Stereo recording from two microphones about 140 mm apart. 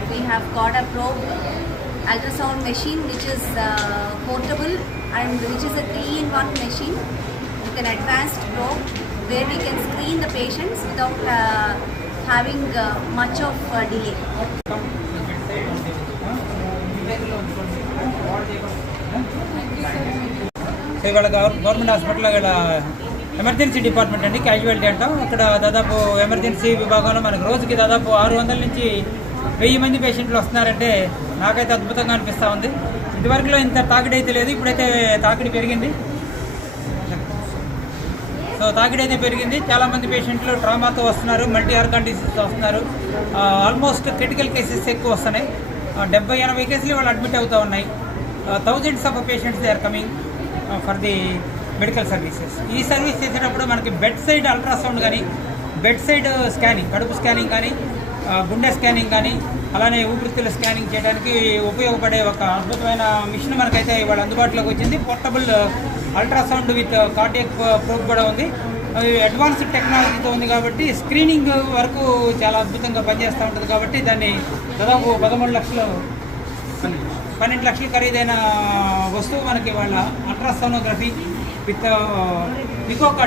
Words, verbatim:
We have got a probe ultrasound machine which is uh, portable and which is a three in one machine with an advanced probe where we can screen the patients without uh, having uh, much of uh, delay. So ఇవాళ government hospital ఇక్కడ emergency department అండి, casualty అంటాం. ఇక్కడ దాదాపు emergency విభాగంలో మనకు రోజుకి దాదాపు ఆరు వందల నుంచి వెయ్యి మంది పేషెంట్లు వస్తున్నారంటే నాకైతే అద్భుతంగా అనిపిస్తూ ఉంది. ఇదివరకులో ఇంత తాకిడి అయితే లేదు, ఇప్పుడైతే తాకిడి పెరిగింది. సో తాకిడి అయితే పెరిగింది. చాలామంది పేషెంట్లు ట్రామాతో వస్తున్నారు, మల్టీ ఆర్గాన్ డిసీజ్తో వస్తున్నారు. ఆల్మోస్ట్ క్రిటికల్ కేసెస్ ఎక్కువ వస్తున్నాయి. డెబ్బై ఎనభై కేసులు వాళ్ళు అడ్మిట్ అవుతూ ఉన్నాయి. Thousands of patients they are coming for the medical services. ఈ సర్వీస్ చేసేటప్పుడు మనకి బెడ్ సైడ్ అల్ట్రాసౌండ్ కానీ, బెడ్ సైడ్ స్కానింగ్, కడుపు స్కానింగ్ కానీ, గుండె స్కానింగ్ కానీ, అలానే ఊపిరితిత్తుల స్కానింగ్ చేయడానికి ఉపయోగపడే ఒక అద్భుతమైన మిషన్ మనకైతే ఇవాళ అందుబాటులోకి వచ్చింది. Portable ultrasound with cardiac probe కూడా ఉంది. అడ్వాన్స్డ్ టెక్నాలజీతో ఉంది కాబట్టి స్క్రీనింగ్ వరకు చాలా అద్భుతంగా పనిచేస్తూ ఉంటుంది. కాబట్టి దాన్ని దాదాపు పదమూడు లక్షలు పన్నెండు లక్షలు ఖరీదైన వస్తువు మనకి వాళ్ళ అల్ట్రాసోనోగ్రఫీ విత్ ఇకో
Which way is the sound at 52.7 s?
15° left (ahead or behind).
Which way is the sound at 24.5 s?
50° left (ahead or behind).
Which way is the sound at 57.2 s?
20° left (ahead or behind).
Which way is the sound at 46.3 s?
15° left (ahead or behind).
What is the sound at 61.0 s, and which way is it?
Speech, 60° left (ahead or behind).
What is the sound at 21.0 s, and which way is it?
A man's voice, 20° left (ahead or behind).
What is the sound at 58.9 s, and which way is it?
Speech, 20° left (ahead or behind).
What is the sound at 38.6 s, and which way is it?
A man's voice, 15° left (ahead or behind).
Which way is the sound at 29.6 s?
10° left (ahead or behind).